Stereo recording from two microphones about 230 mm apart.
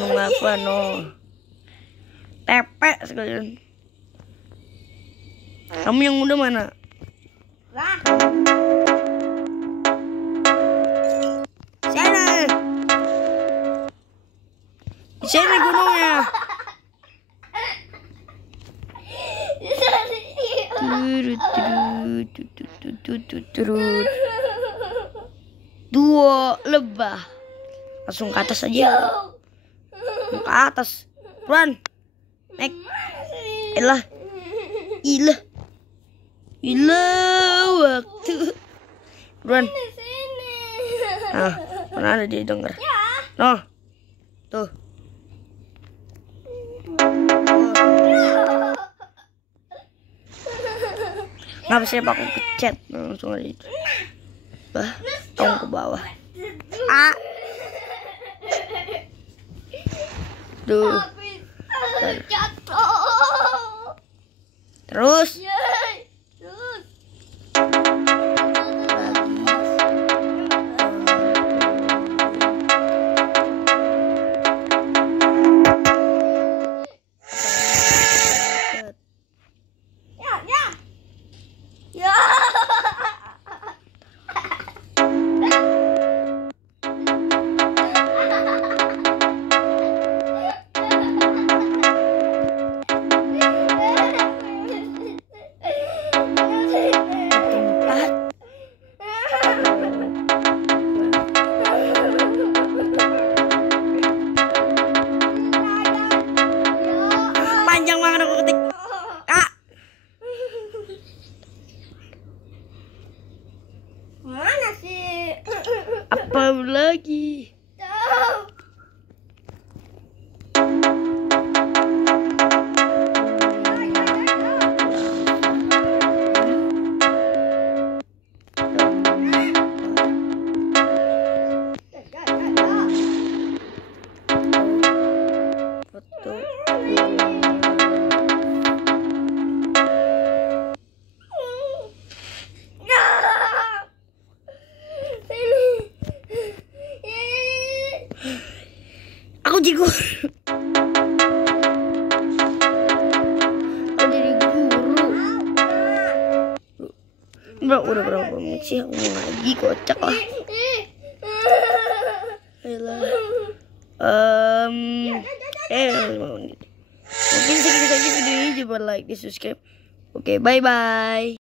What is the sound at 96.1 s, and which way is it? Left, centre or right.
Music, right.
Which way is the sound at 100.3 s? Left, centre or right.
Right.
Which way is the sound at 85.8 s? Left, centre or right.
Right.